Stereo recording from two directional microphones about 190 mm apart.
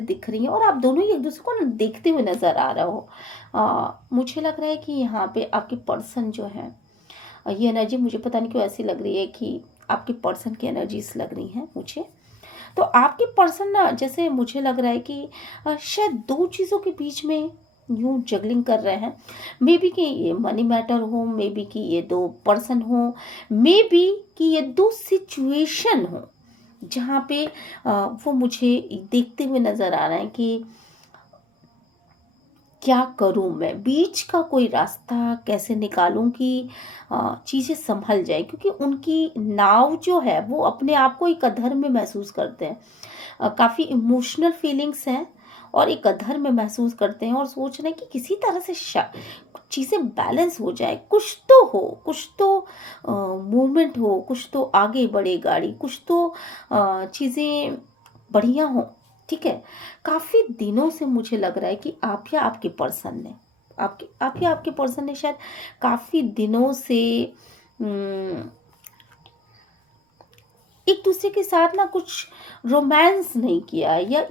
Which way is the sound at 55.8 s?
45° left (ahead or behind).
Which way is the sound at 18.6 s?
45° left (ahead or behind).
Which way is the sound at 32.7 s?
40° left (ahead or behind).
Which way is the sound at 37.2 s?
40° left (ahead or behind).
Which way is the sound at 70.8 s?
45° left (ahead or behind).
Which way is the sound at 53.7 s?
40° left (ahead or behind).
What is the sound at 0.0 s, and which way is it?
A woman's voice, 50° left (ahead or behind).